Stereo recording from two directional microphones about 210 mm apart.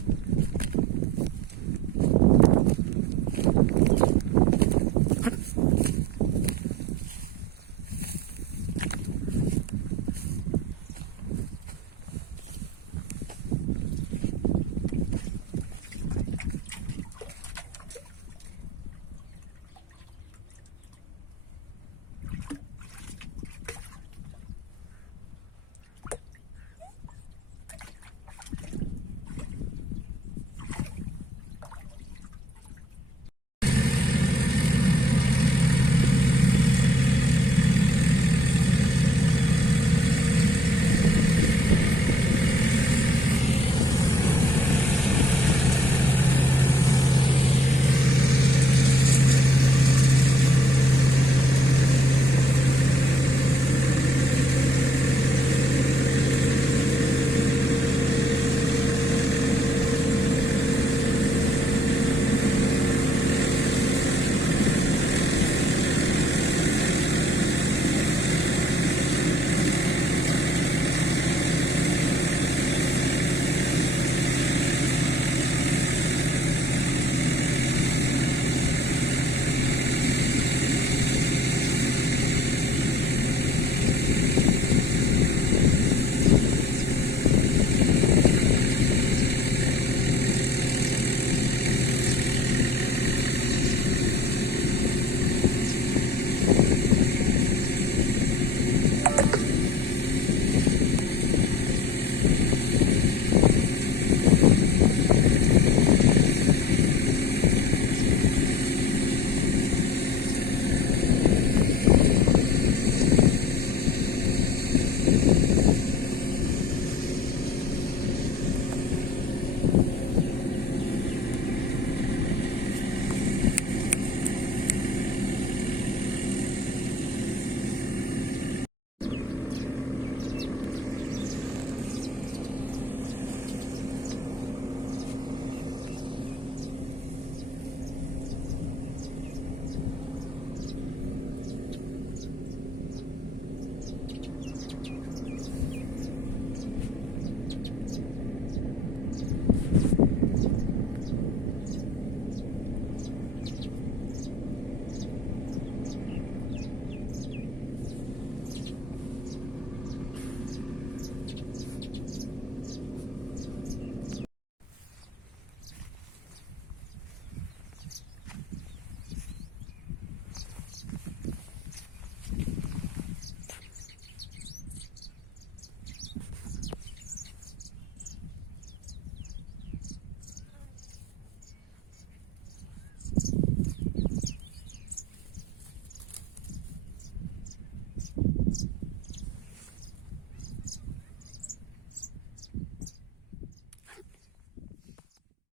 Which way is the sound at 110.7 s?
50° left (ahead or behind).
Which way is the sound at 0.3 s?
45° right (ahead or behind).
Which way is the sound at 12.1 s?
50° right (ahead or behind).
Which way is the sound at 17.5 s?
15° left (ahead or behind).